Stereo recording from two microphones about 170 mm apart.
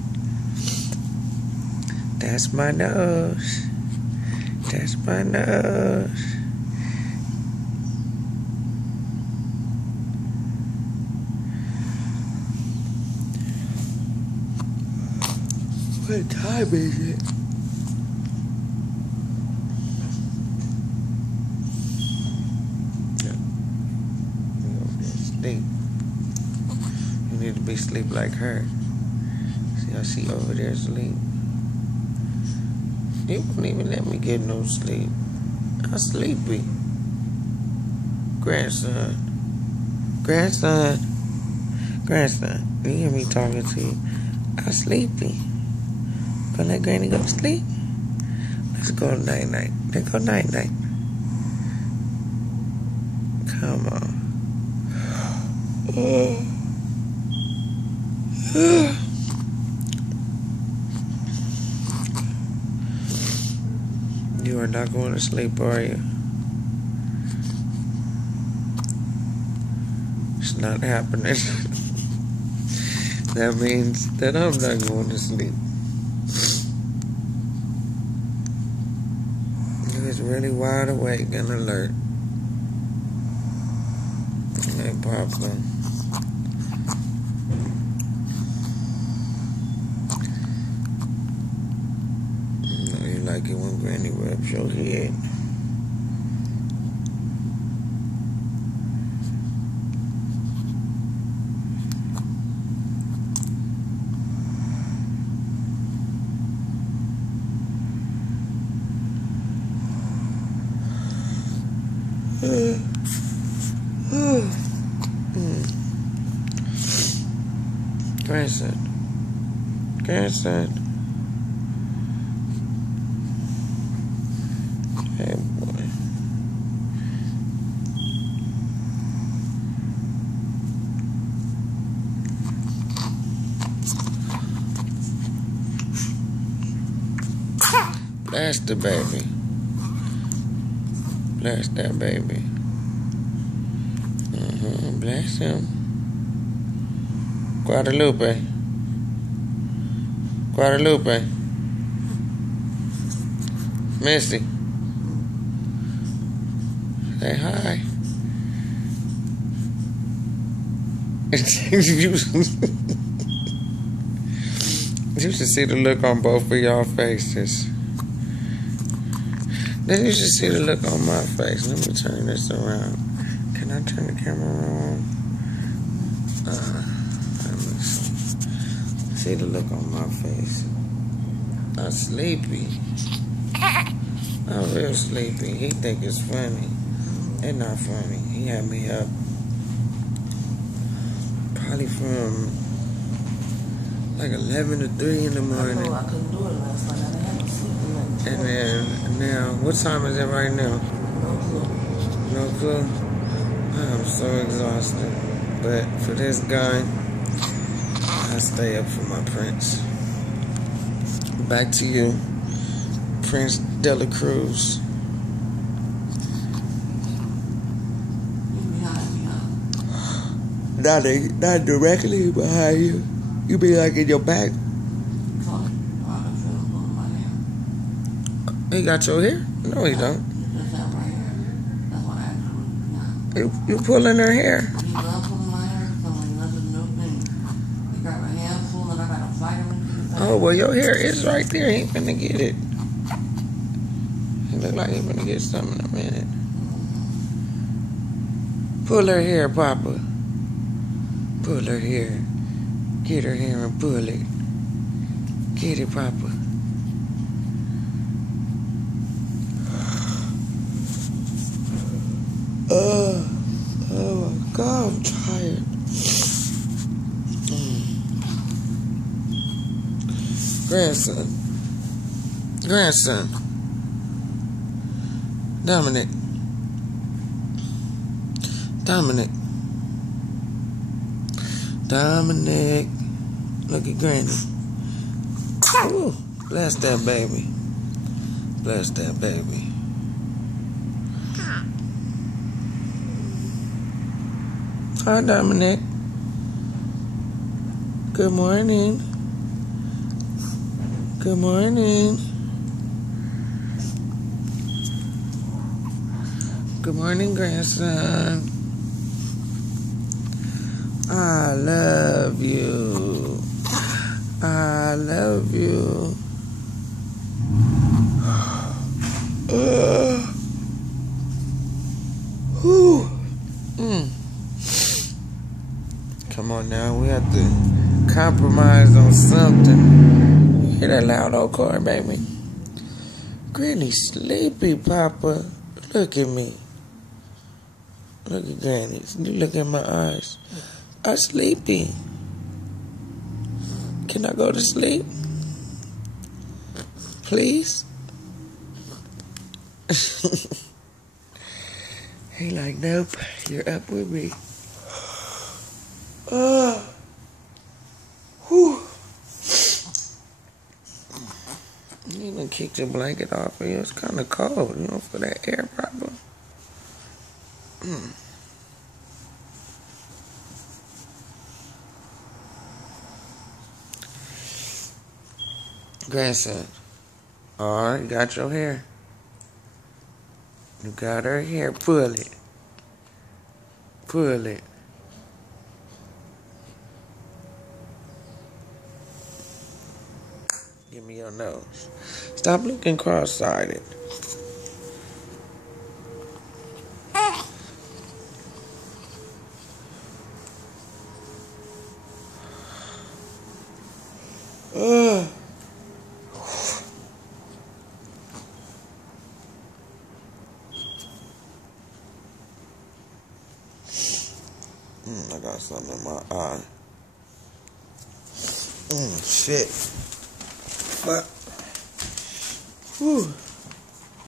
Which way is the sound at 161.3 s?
Centre (ahead or behind).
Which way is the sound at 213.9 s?
30° left (ahead or behind).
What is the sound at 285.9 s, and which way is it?
Speech, 35° left (ahead or behind).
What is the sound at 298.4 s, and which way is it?
Speech, 30° left (ahead or behind).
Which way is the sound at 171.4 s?
20° left (ahead or behind).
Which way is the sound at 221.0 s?
20° left (ahead or behind).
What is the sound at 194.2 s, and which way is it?
Speech, 10° left (ahead or behind).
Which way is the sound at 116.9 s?
15° left (ahead or behind).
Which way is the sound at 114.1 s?
10° left (ahead or behind).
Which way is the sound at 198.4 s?
10° left (ahead or behind).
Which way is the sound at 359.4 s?
10° right (ahead or behind).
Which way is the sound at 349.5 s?
35° left (ahead or behind).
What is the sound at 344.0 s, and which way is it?
Speech, 30° left (ahead or behind).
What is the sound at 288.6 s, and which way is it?
Speech, 40° left (ahead or behind).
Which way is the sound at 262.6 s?
10° right (ahead or behind).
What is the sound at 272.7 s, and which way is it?
Speech, 25° left (ahead or behind).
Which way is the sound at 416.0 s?
20° right (ahead or behind).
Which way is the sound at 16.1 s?
Centre (ahead or behind).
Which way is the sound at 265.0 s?
Centre (ahead or behind).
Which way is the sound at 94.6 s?
15° left (ahead or behind).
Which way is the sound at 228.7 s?
35° left (ahead or behind).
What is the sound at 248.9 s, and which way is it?
Speech, centre (ahead or behind).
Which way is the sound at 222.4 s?
35° left (ahead or behind).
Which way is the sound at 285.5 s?
10° left (ahead or behind).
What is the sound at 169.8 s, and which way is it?
Speech, centre (ahead or behind).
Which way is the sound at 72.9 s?
Centre (ahead or behind).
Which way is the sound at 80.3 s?
15° left (ahead or behind).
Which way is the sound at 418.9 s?
50° right (ahead or behind).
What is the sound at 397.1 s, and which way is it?
Babbling, 5° left (ahead or behind).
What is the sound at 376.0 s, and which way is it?
Speech, 10° right (ahead or behind).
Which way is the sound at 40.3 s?
5° right (ahead or behind).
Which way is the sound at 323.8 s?
5° left (ahead or behind).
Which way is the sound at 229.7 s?
25° left (ahead or behind).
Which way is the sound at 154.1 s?
Centre (ahead or behind).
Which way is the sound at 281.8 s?
40° left (ahead or behind).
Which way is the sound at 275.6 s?
30° left (ahead or behind).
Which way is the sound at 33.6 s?
5° left (ahead or behind).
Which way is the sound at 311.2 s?
25° left (ahead or behind).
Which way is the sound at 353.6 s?
5° right (ahead or behind).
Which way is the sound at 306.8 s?
5° left (ahead or behind).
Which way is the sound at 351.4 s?
20° left (ahead or behind).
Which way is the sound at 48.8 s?
10° right (ahead or behind).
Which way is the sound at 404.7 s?
15° right (ahead or behind).